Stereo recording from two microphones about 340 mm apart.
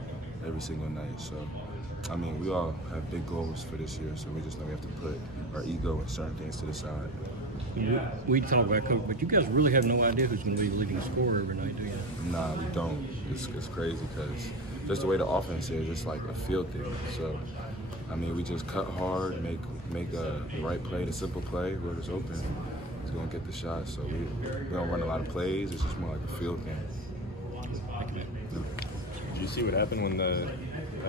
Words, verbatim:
every single night. So, I mean, we all have big goals for this year, so we just know we have to put our ego and certain things to the side. We, we talk about coach, but you guys really have no idea who's going to be the leading scorer every night, do you? Nah, we don't. It's, it's crazy because just the way the offense is, it's like a field thing. So, I mean, we just cut hard, make make a, the right play, the simple play, whoever's open is going to get the shot. So we, we don't run a lot of plays. It's just more like a field game. Thank you, man. Did you see what happened when the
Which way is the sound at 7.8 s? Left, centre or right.
Right.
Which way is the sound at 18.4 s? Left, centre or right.
Centre.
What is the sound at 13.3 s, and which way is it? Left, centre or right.
Speech, centre.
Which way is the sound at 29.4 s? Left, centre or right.
Left.